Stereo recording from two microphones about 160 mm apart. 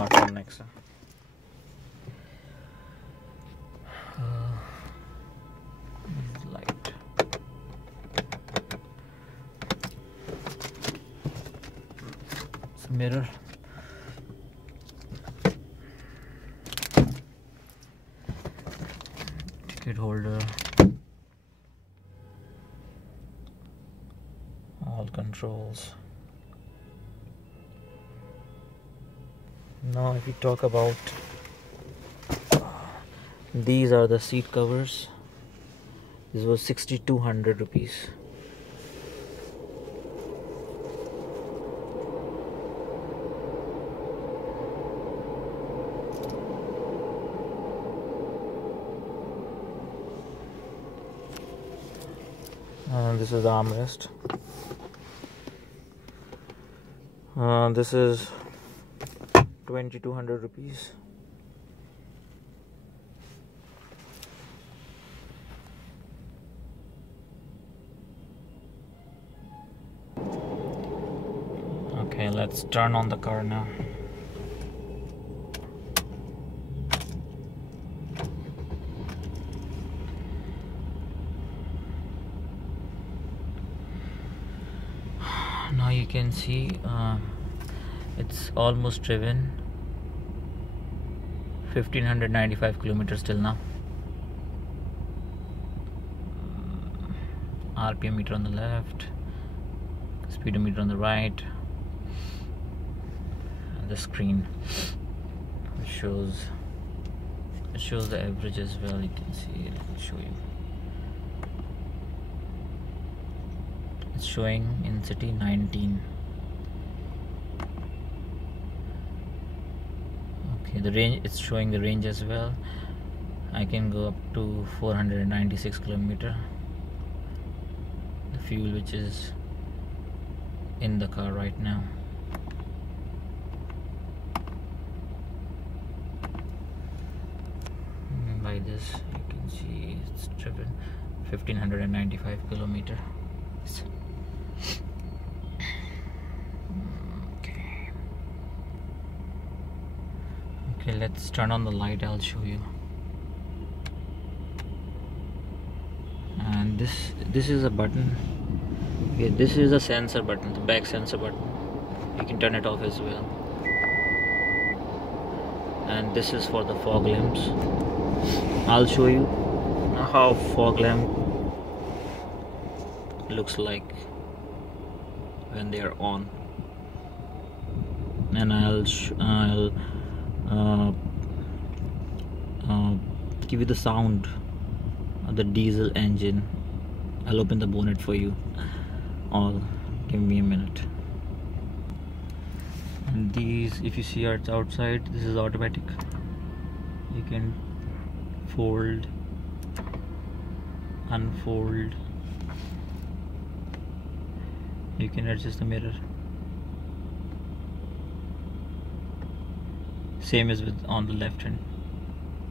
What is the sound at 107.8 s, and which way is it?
Speech, centre (ahead or behind).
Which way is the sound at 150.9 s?
5° right (ahead or behind).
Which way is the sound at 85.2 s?
Centre (ahead or behind).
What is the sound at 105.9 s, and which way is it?
Speech, 15° left (ahead or behind).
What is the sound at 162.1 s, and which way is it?
Speech, 5° left (ahead or behind).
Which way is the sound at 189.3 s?
15° left (ahead or behind).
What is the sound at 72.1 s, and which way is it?
Speech, centre (ahead or behind).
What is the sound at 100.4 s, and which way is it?
Speech, centre (ahead or behind).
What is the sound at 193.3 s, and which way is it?
Speech, centre (ahead or behind).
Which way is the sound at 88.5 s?
Centre (ahead or behind).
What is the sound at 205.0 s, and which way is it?
Speech, centre (ahead or behind).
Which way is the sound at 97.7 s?
5° left (ahead or behind).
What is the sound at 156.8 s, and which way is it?
Speech, centre (ahead or behind).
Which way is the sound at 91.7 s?
Centre (ahead or behind).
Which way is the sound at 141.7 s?
5° left (ahead or behind).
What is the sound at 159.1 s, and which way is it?
Speech, 5° left (ahead or behind).